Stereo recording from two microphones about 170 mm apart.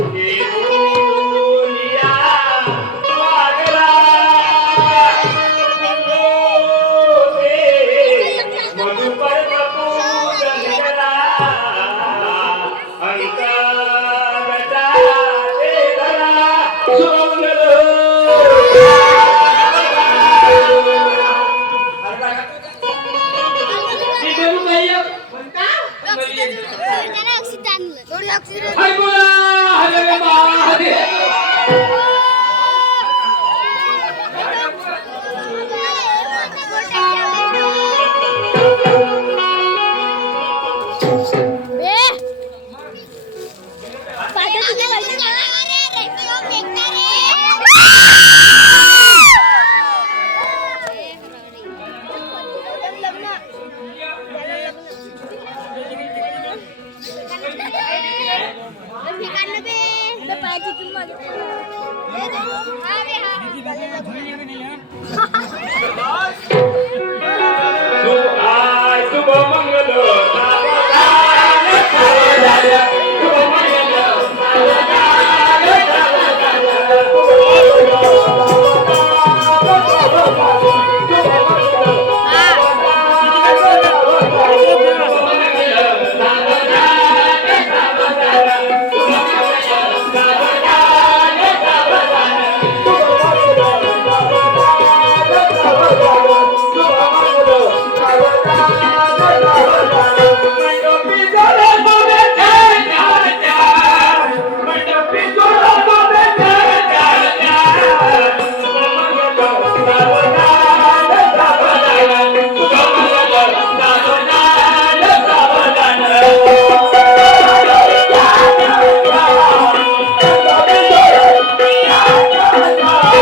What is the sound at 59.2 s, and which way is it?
Children playing, 65° left (ahead or behind).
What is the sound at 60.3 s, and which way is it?
Chatter, 30° left (ahead or behind).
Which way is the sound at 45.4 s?
30° right (ahead or behind).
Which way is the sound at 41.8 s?
25° left (ahead or behind).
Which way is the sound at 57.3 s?
55° left (ahead or behind).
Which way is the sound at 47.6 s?
25° right (ahead or behind).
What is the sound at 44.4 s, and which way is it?
Chatter, 45° left (ahead or behind).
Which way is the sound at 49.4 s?
70° right (ahead or behind).